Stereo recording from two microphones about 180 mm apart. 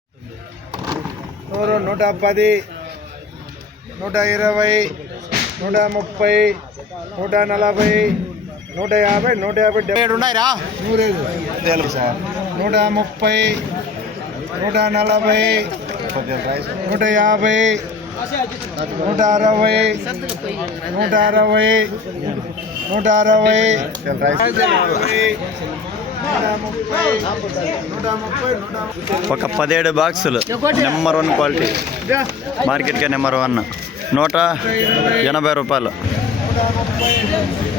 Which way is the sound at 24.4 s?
55° left (ahead or behind).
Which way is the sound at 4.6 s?
30° right (ahead or behind).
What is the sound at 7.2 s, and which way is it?
Speech, 50° right (ahead or behind).